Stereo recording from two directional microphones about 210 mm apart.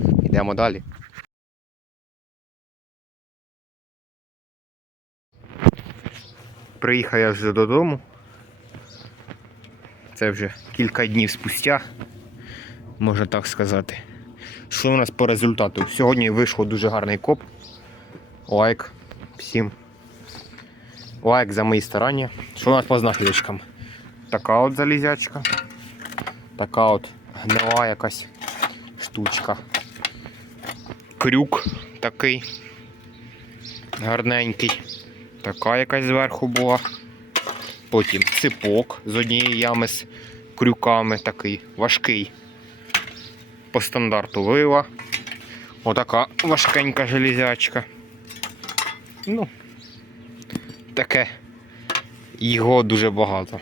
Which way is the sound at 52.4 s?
20° left (ahead or behind).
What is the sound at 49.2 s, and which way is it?
Speech, 10° left (ahead or behind).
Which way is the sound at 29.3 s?
20° left (ahead or behind).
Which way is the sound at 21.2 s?
20° left (ahead or behind).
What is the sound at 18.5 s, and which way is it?
Speech, 25° left (ahead or behind).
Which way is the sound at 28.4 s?
30° left (ahead or behind).